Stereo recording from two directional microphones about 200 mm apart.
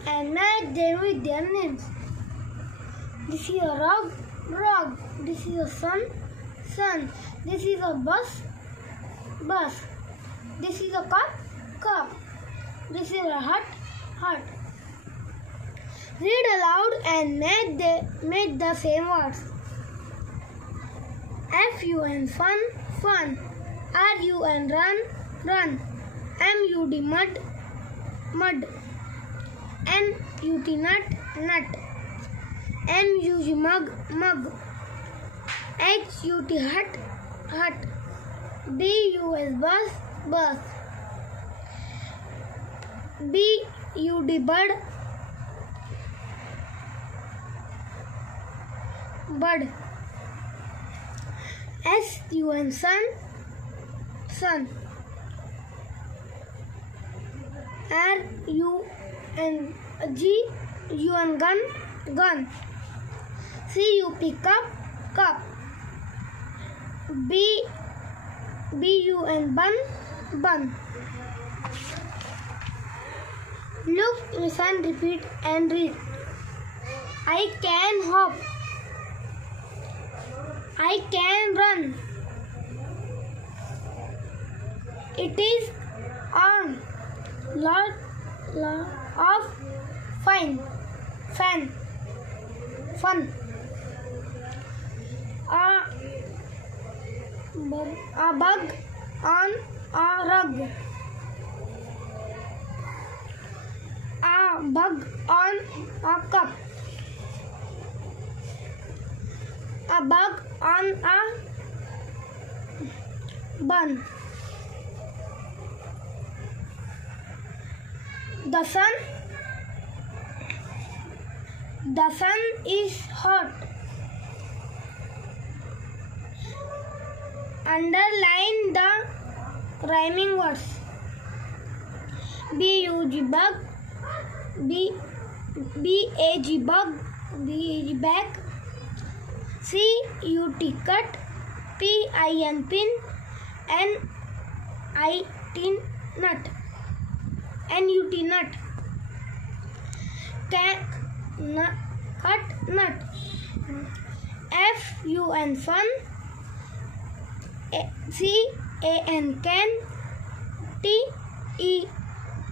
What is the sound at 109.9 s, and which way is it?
A child's voice, 30° left (ahead or behind).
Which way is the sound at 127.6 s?
35° left (ahead or behind).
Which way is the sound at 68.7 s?
35° left (ahead or behind).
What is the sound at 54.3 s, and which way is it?
A woman's voice, 45° left (ahead or behind).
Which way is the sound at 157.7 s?
40° left (ahead or behind).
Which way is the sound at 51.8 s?
40° left (ahead or behind).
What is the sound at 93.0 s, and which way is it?
Speech, 25° left (ahead or behind).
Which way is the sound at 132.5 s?
30° left (ahead or behind).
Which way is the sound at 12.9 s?
35° left (ahead or behind).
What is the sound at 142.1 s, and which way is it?
A child's voice, 35° left (ahead or behind).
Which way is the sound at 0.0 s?
35° left (ahead or behind).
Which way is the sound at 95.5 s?
30° left (ahead or behind).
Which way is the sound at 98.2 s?
25° left (ahead or behind).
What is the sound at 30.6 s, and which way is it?
A woman's voice, 45° left (ahead or behind).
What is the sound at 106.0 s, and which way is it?
Speech, 30° left (ahead or behind).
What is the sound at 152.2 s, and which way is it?
A woman's voice, 30° left (ahead or behind).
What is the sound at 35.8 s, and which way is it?
A woman's voice, 45° left (ahead or behind).